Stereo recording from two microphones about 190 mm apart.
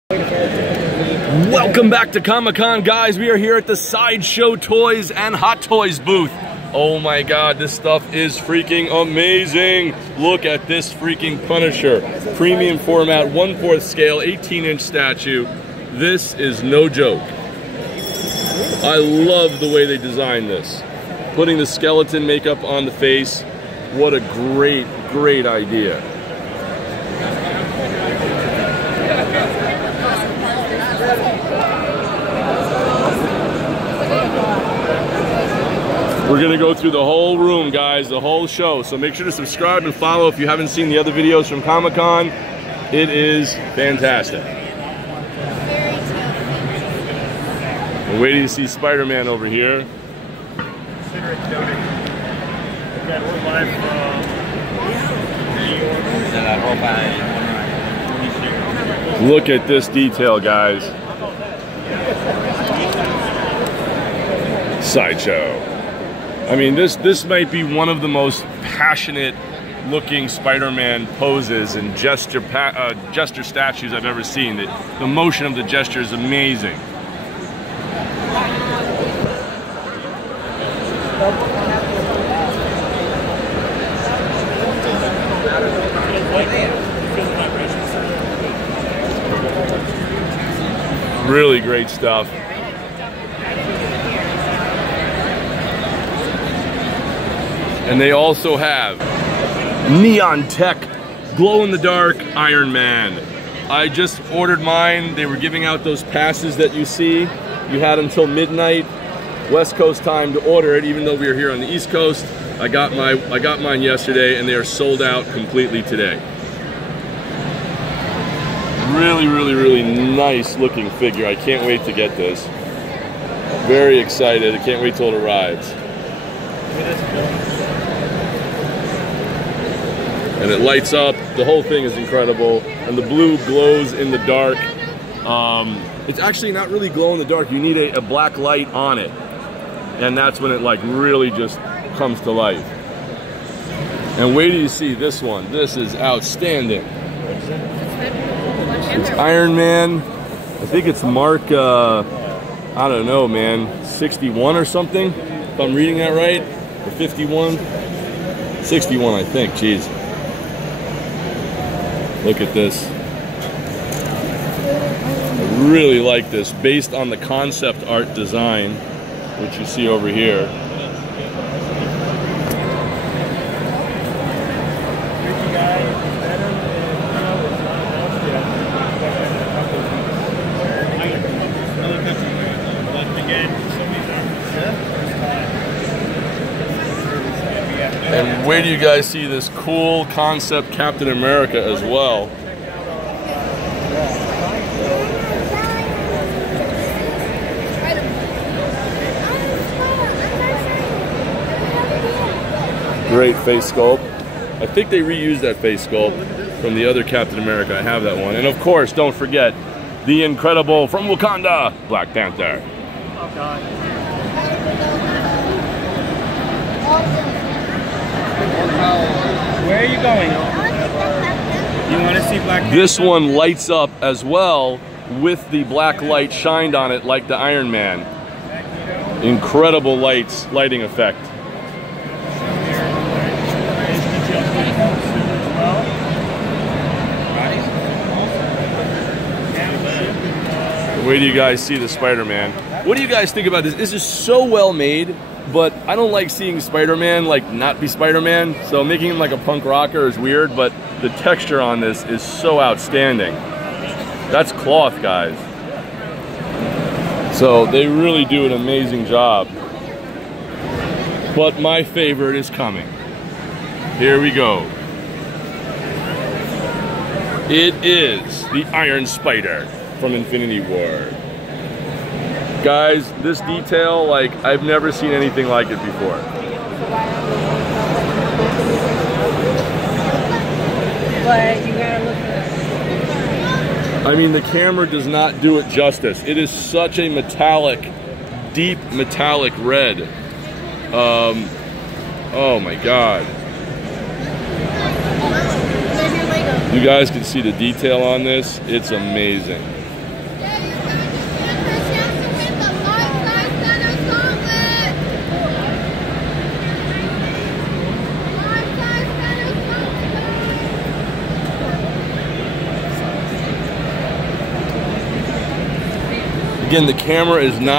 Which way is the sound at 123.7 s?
10° left (ahead or behind).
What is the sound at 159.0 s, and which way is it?
Speech, 5° right (ahead or behind).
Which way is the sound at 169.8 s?
Centre (ahead or behind).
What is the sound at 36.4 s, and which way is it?
Speech, 35° right (ahead or behind).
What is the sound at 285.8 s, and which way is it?
Speech, 10° right (ahead or behind).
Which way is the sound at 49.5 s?
35° right (ahead or behind).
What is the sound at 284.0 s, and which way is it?
Speech, 20° right (ahead or behind).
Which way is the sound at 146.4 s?
40° left (ahead or behind).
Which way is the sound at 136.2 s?
25° left (ahead or behind).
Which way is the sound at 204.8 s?
5° left (ahead or behind).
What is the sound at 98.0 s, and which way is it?
Speech, centre (ahead or behind).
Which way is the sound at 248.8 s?
5° left (ahead or behind).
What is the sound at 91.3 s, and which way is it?
Speech, 5° right (ahead or behind).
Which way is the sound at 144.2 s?
15° right (ahead or behind).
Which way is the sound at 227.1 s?
10° right (ahead or behind).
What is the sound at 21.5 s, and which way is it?
Speech, centre (ahead or behind).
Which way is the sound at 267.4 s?
5° right (ahead or behind).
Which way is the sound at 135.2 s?
20° left (ahead or behind).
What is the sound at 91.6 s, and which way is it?
Speech, 20° right (ahead or behind).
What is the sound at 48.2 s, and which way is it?
Speech, 10° right (ahead or behind).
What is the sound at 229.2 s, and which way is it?
A man's voice, 5° right (ahead or behind).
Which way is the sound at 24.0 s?
60° left (ahead or behind).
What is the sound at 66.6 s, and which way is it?
Speech, centre (ahead or behind).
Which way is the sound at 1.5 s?
10° right (ahead or behind).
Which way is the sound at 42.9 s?
10° right (ahead or behind).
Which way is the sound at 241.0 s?
10° right (ahead or behind).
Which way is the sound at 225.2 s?
5° right (ahead or behind).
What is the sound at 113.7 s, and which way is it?
Speech, centre (ahead or behind).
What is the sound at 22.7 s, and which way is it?
Speech, centre (ahead or behind).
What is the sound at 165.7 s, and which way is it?
Speech, 5° right (ahead or behind).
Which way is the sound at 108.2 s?
35° right (ahead or behind).